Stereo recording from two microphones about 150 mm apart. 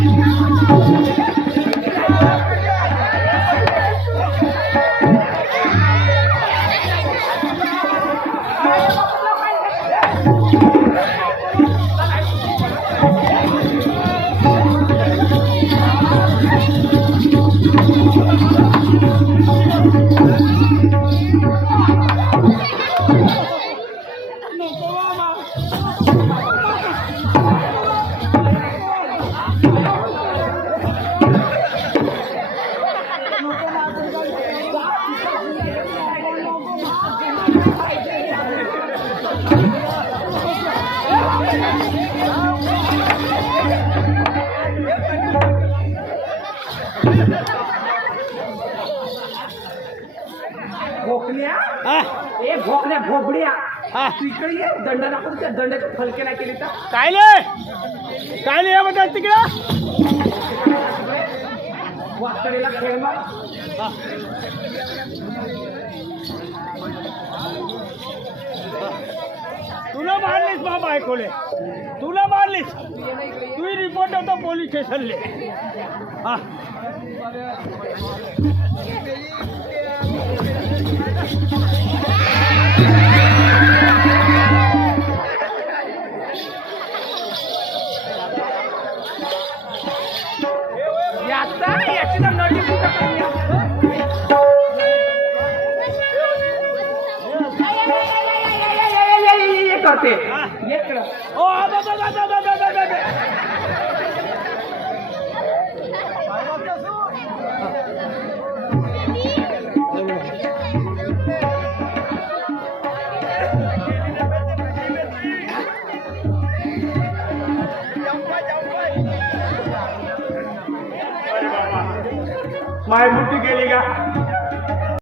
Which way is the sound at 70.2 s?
15° right (ahead or behind).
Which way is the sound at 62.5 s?
15° right (ahead or behind).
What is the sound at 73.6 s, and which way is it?
Speech, 5° right (ahead or behind).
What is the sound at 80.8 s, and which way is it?
Speech, 20° right (ahead or behind).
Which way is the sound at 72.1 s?
10° right (ahead or behind).